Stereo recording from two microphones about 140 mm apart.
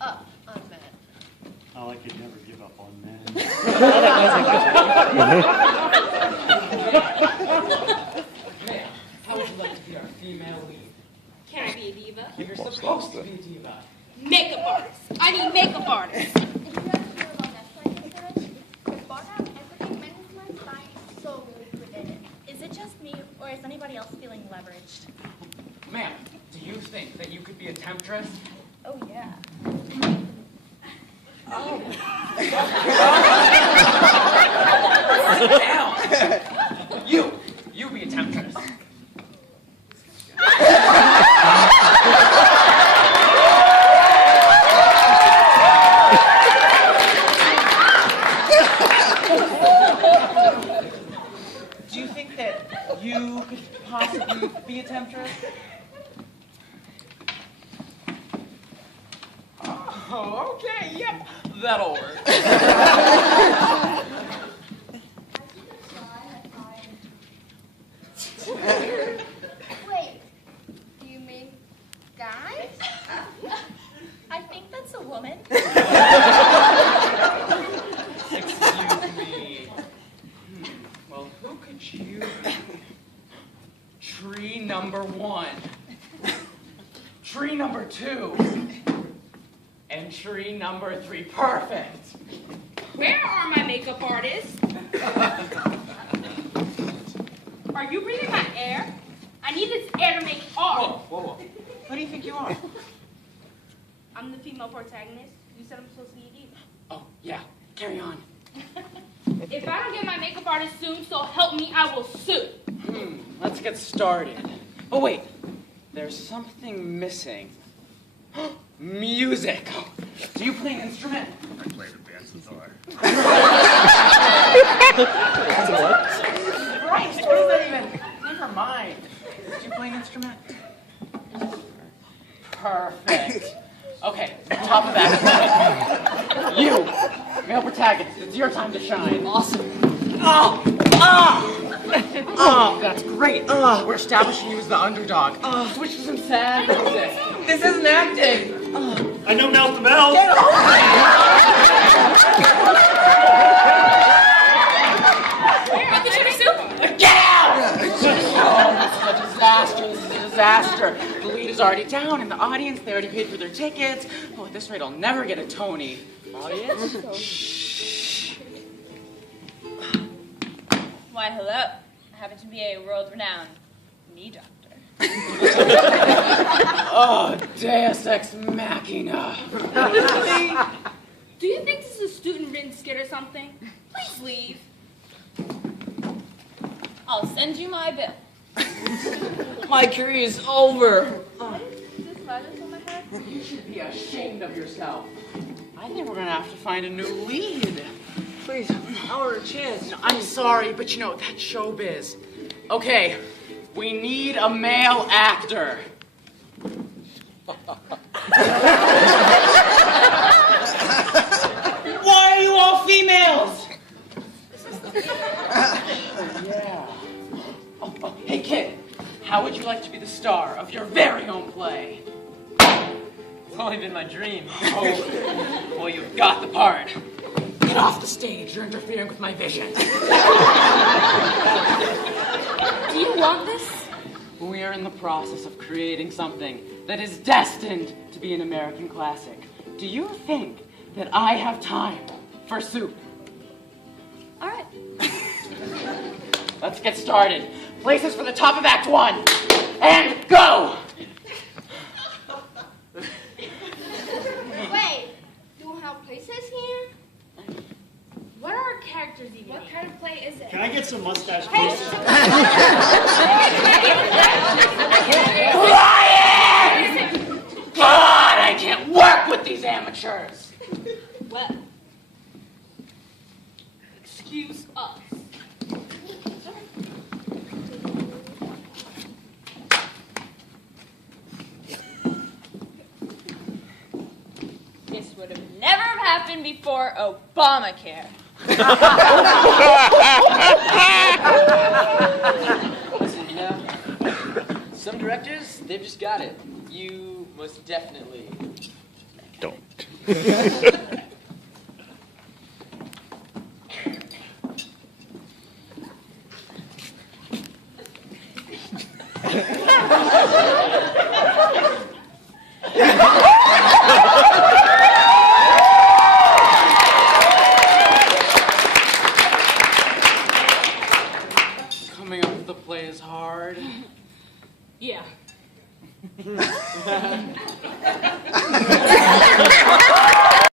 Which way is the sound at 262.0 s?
35° left (ahead or behind).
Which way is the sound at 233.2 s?
20° right (ahead or behind).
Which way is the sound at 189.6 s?
40° left (ahead or behind).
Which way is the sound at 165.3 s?
Centre (ahead or behind).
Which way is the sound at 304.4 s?
40° right (ahead or behind).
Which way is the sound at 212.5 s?
50° left (ahead or behind).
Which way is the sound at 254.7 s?
15° left (ahead or behind).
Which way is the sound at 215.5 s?
20° left (ahead or behind).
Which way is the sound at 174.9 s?
25° left (ahead or behind).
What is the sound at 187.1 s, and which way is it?
A woman's voice, 35° right (ahead or behind).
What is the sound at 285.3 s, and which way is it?
A woman's voice, 15° right (ahead or behind).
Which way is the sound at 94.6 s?
40° right (ahead or behind).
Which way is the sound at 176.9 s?
5° left (ahead or behind).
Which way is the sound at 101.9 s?
5° left (ahead or behind).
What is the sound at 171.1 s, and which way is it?
A woman's voice, 5° right (ahead or behind).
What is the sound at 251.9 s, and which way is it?
Chuckle, 50° left (ahead or behind).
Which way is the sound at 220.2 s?
5° right (ahead or behind).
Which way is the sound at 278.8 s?
5° left (ahead or behind).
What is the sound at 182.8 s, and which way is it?
A woman's voice, 15° left (ahead or behind).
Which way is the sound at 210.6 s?
15° left (ahead or behind).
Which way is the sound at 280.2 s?
15° right (ahead or behind).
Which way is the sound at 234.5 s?
5° left (ahead or behind).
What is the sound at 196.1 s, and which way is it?
Speech, centre (ahead or behind).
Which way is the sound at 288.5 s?
10° left (ahead or behind).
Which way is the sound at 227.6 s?
20° left (ahead or behind).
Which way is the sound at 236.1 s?
Centre (ahead or behind).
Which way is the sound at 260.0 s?
55° right (ahead or behind).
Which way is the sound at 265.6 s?
20° left (ahead or behind).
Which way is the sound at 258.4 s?
15° left (ahead or behind).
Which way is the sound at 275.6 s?
5° left (ahead or behind).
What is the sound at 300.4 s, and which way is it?
A woman's voice, centre (ahead or behind).